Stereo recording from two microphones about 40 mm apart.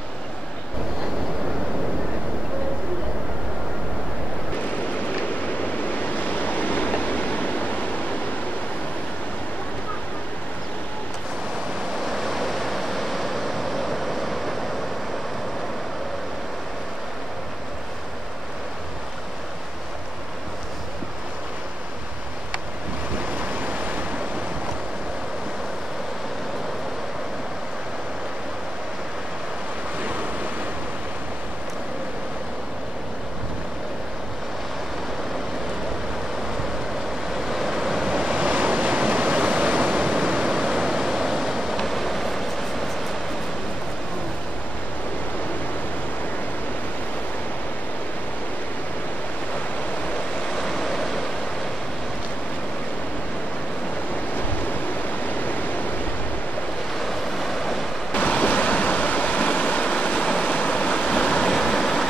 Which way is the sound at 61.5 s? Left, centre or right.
Centre.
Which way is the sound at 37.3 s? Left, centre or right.
Centre.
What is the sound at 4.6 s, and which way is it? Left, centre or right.
Waves, left.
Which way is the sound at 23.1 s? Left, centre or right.
Right.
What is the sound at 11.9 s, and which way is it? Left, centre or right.
Waves, centre.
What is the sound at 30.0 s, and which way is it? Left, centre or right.
Waves, right.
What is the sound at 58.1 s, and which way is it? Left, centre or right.
Waves, left.